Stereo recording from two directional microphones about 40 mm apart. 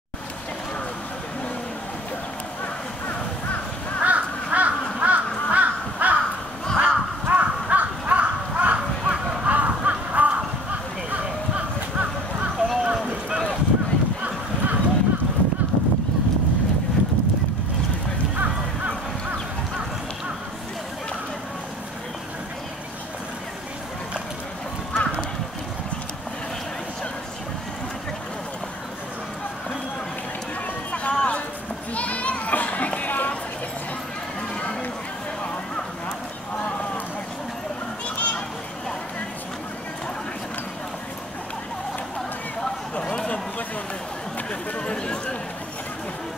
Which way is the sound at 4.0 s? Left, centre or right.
Right.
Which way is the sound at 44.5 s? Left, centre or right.
Left.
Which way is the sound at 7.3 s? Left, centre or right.
Right.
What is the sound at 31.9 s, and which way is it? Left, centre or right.
Children playing, left.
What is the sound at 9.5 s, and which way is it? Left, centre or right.
Crow, right.